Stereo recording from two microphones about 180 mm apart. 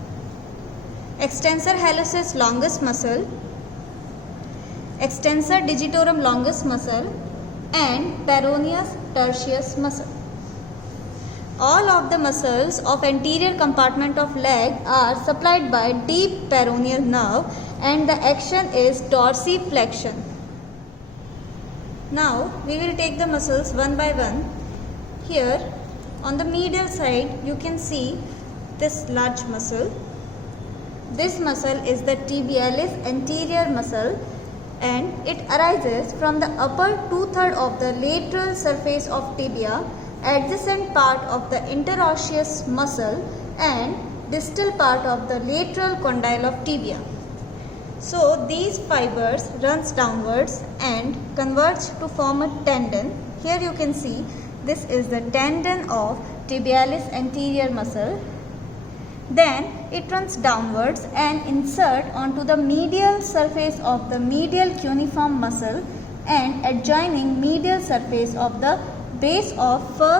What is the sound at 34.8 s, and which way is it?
A woman's voice, 25° left (ahead or behind).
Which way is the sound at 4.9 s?
35° left (ahead or behind).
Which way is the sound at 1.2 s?
35° left (ahead or behind).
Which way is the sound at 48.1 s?
35° left (ahead or behind).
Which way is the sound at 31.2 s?
25° left (ahead or behind).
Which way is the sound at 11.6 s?
30° left (ahead or behind).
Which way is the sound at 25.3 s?
30° left (ahead or behind).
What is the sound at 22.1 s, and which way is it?
A woman's voice, 35° left (ahead or behind).